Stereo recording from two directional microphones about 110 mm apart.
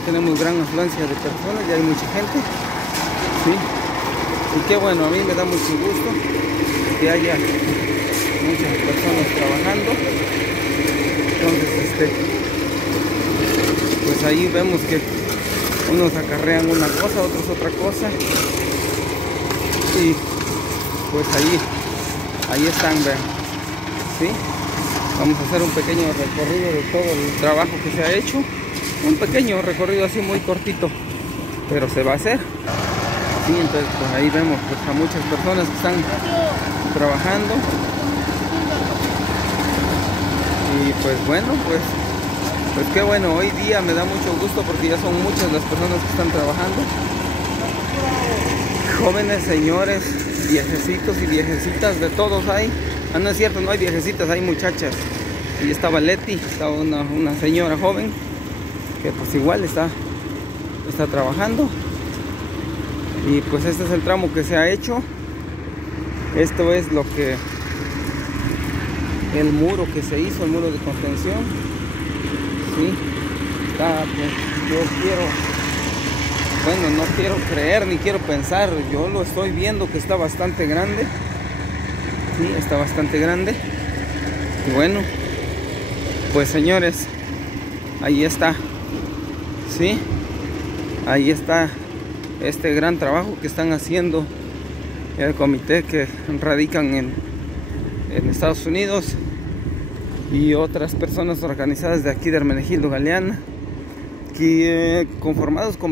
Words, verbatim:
Tenemos gran afluencia de personas y hay mucha gente, ¿sí? Y qué bueno, a mí me da mucho gusto que haya muchas personas trabajando. Entonces, este, pues ahí vemos que unos acarrean una cosa, otros otra cosa. Y pues ahí, ahí están, vean, ¿sí? Vamos a hacer un pequeño recorrido de todo el trabajo que se ha hecho. Un pequeño recorrido así muy cortito, pero se va a hacer. Sí, entonces pues ahí vemos pues a muchas personas que están trabajando. Y pues bueno, pues, pues qué bueno, hoy día me da mucho gusto porque ya son muchas las personas que están trabajando. Jóvenes, señores, viejecitos y viejecitas, de todos hay. Ah, no es cierto, no hay viejecitas, hay muchachas. Y estaba Leti, estaba una, una señora joven que pues igual está, está trabajando. Y pues este es el tramo que se ha hecho. Esto es lo que el muro que se hizo, el muro de contención, sí, está, pues, yo quiero, bueno, no quiero creer ni quiero pensar, yo lo estoy viendo que está bastante grande, sí, está bastante grande. Y bueno, pues señores, ahí está, sí, ahí está este gran trabajo que están haciendo el comité que radican en en Estados Unidos y otras personas organizadas de aquí de Hermenegildo Galeana, que eh, conformados con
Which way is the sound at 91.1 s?
20° left (ahead or behind).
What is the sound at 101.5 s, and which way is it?
Speech, 25° left (ahead or behind).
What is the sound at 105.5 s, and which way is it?
Speech, 30° left (ahead or behind).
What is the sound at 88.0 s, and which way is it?
Speech, 15° left (ahead or behind).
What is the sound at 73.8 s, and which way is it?
Speech, 20° right (ahead or behind).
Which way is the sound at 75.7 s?
50° left (ahead or behind).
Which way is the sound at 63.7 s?
15° left (ahead or behind).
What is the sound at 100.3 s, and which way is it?
Speech, 45° left (ahead or behind).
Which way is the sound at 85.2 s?
85° right.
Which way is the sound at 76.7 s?
10° left (ahead or behind).